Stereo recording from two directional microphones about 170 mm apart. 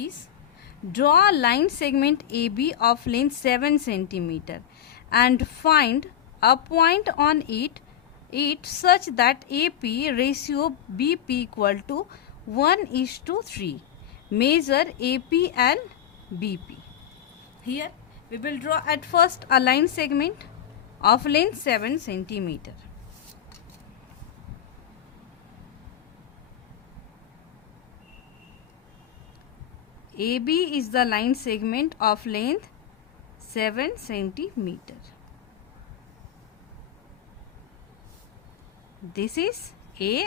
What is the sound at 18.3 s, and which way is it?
A woman's voice, 60° left (ahead or behind).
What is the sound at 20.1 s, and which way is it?
A woman's voice, 70° left (ahead or behind).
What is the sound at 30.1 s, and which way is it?
A woman's voice, 65° left (ahead or behind).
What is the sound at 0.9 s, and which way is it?
A woman's voice, 65° left (ahead or behind).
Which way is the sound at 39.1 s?
65° left (ahead or behind).